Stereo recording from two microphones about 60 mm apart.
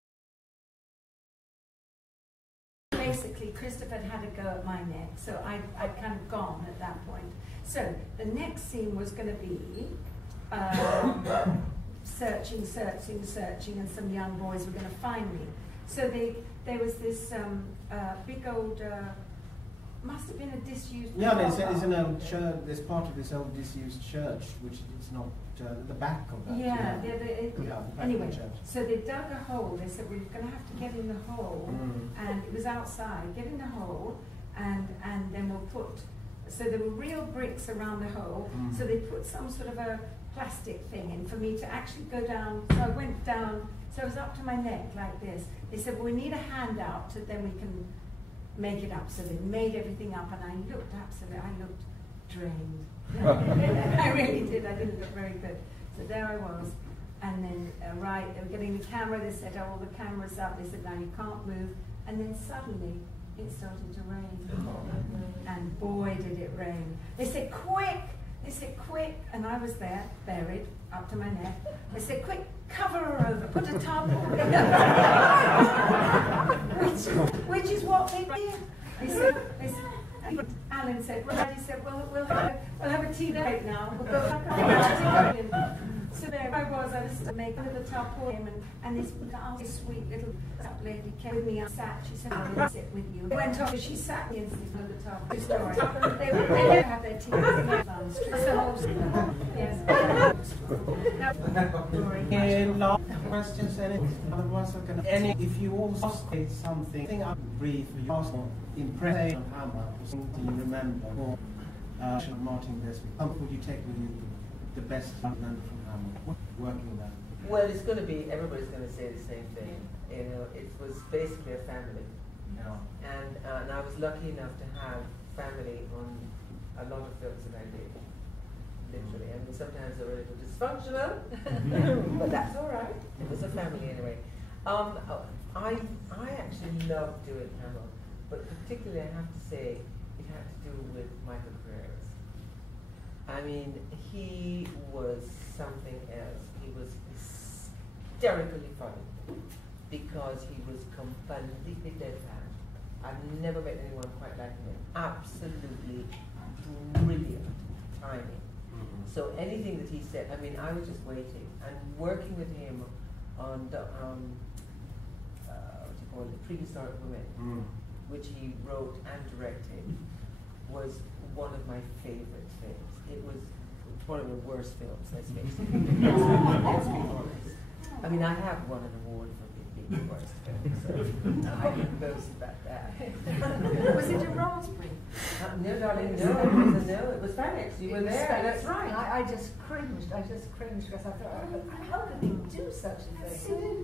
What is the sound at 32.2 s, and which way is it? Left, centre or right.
A woman's voice, centre.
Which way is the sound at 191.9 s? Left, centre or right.
Centre.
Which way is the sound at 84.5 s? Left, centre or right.
Centre.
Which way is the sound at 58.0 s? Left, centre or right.
Centre.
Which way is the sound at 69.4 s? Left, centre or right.
Centre.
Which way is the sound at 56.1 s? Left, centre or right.
Centre.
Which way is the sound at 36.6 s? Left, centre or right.
Centre.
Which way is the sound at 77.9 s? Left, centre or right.
Centre.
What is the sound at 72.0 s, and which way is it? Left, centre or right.
A woman's voice, centre.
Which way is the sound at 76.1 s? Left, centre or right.
Centre.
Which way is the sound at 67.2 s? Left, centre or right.
Centre.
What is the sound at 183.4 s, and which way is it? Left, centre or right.
A woman's voice, centre.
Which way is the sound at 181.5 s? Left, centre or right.
Centre.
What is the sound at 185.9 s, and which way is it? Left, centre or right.
A woman's voice, centre.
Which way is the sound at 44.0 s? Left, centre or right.
Centre.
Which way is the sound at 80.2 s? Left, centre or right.
Centre.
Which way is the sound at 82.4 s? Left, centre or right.
Centre.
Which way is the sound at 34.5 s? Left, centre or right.
Centre.